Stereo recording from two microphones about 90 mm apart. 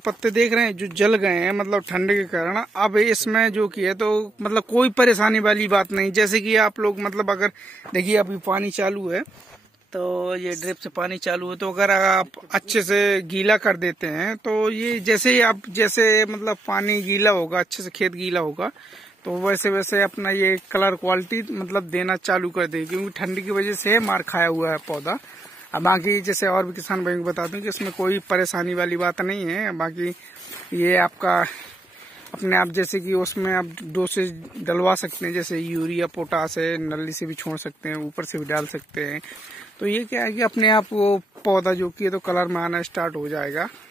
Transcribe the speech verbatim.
पत्ते देख रहे हैं जो जल गए हैं मतलब ठंड के कारण। अब इसमें जो कि है तो मतलब कोई परेशानी वाली बात नहीं। जैसे कि आप लोग मतलब अगर देखिए अभी पानी चालू है तो ये ड्रिप से पानी चालू है, तो अगर आप अच्छे से गीला कर देते हैं तो ये जैसे ही आप जैसे मतलब पानी गीला होगा, अच्छे से खेत गीला होगा तो वैसे वैसे अपना ये कलर क्वालिटी मतलब देना चालू कर देगी, क्योंकि ठंड की वजह से मार खाया हुआ है पौधा। अब बाकी जैसे और भी किसान भाई को बता दूं कि इसमें कोई परेशानी वाली बात नहीं है। बाकी ये आपका अपने आप जैसे कि उसमें आप डोसेज डलवा सकते हैं, जैसे यूरिया पोटास है नली से भी छोड़ सकते हैं, ऊपर से भी डाल सकते हैं। तो ये क्या है कि अपने आप वो पौधा जो कि है तो कलर में आना स्टार्ट हो जाएगा।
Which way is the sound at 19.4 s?
25° left (ahead or behind).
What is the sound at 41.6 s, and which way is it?
Speech, 30° left (ahead or behind).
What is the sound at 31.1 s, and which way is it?
Speech, 5° left (ahead or behind).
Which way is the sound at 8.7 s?
10° right (ahead or behind).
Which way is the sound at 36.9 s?
25° left (ahead or behind).